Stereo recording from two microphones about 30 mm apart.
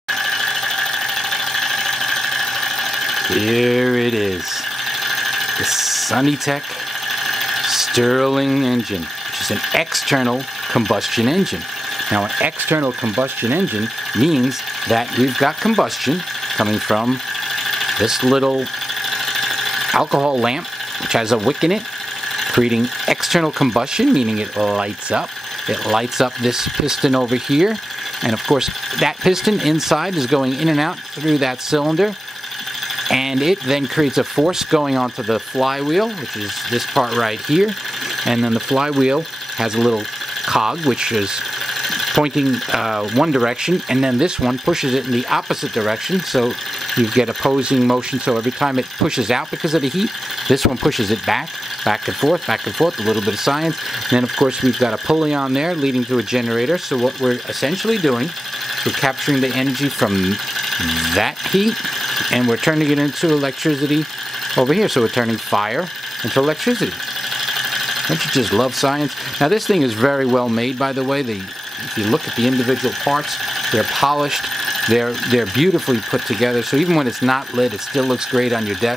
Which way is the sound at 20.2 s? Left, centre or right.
Right.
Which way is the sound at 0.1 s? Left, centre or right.
Centre.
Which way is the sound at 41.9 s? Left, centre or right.
Centre.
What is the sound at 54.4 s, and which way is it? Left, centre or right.
Speech, right.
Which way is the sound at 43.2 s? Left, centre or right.
Centre.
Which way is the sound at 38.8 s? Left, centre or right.
Centre.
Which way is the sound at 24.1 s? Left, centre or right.
Right.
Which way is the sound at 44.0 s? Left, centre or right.
Right.